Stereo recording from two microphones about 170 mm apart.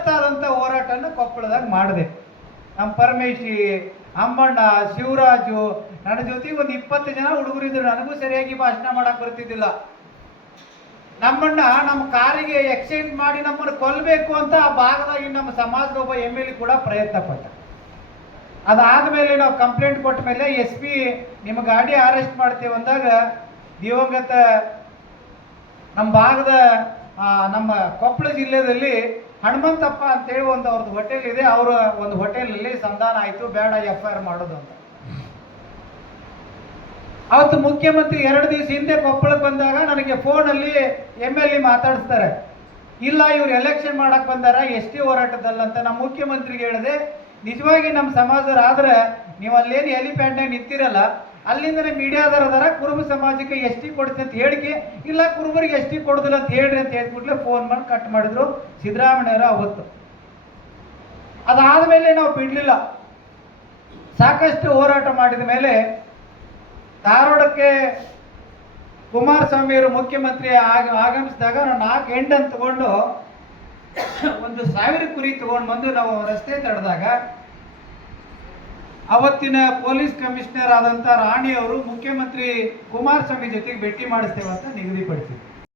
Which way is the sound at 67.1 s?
50° left (ahead or behind).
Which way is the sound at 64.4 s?
50° left (ahead or behind).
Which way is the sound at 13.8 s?
50° left (ahead or behind).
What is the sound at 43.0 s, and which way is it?
A man's voice, 55° left (ahead or behind).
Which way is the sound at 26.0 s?
50° left (ahead or behind).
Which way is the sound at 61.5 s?
50° left (ahead or behind).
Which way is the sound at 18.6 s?
55° left (ahead or behind).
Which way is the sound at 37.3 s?
55° left (ahead or behind).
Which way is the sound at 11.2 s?
55° left (ahead or behind).